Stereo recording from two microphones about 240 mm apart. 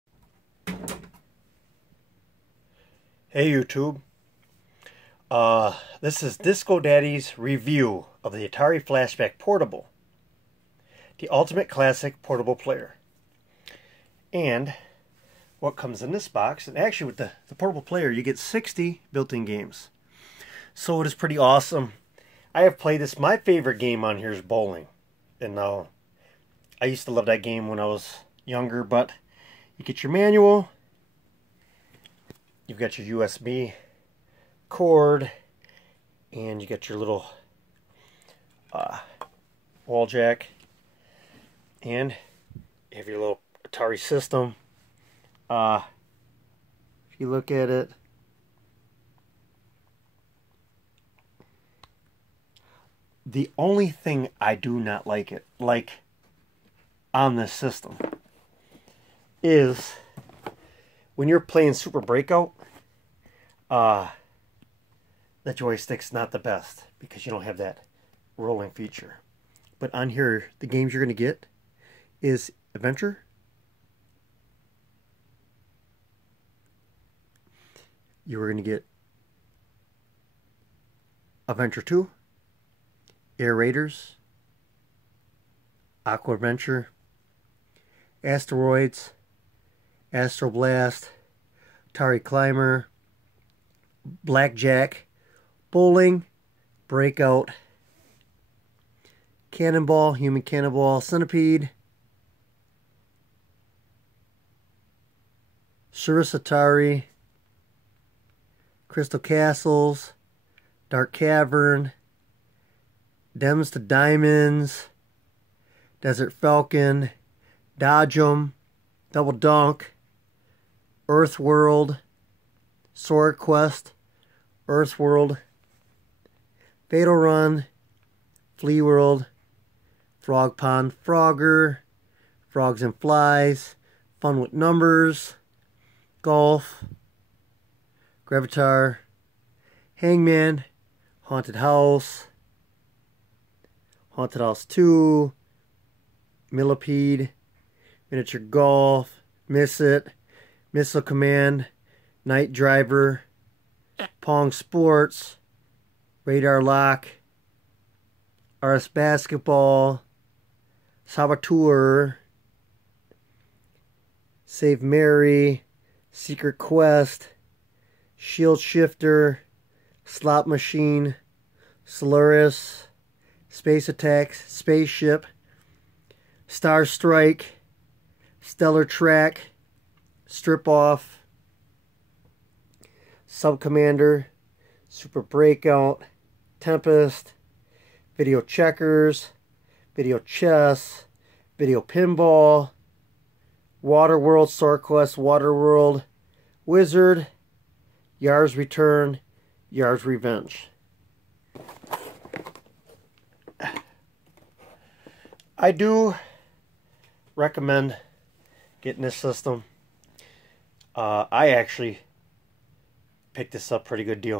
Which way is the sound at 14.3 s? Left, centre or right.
Centre.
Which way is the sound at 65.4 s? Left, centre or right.
Centre.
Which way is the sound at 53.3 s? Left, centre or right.
Centre.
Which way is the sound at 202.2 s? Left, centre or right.
Centre.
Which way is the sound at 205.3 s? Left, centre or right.
Centre.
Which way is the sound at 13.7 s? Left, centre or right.
Centre.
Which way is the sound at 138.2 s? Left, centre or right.
Centre.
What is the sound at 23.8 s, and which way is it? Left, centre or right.
Speech, centre.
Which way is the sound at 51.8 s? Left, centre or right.
Centre.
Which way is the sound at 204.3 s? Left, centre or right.
Left.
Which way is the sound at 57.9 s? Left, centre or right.
Left.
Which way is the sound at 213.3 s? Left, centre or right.
Centre.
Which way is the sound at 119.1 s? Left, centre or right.
Centre.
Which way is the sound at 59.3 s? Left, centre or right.
Centre.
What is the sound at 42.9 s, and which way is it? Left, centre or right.
Speech, centre.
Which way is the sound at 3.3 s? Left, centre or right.
Centre.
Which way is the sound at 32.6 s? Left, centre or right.
Centre.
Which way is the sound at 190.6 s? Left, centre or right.
Centre.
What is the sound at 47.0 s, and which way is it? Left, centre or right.
Speech, centre.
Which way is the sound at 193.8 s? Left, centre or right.
Centre.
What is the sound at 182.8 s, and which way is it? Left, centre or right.
Speech, centre.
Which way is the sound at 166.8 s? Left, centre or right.
Centre.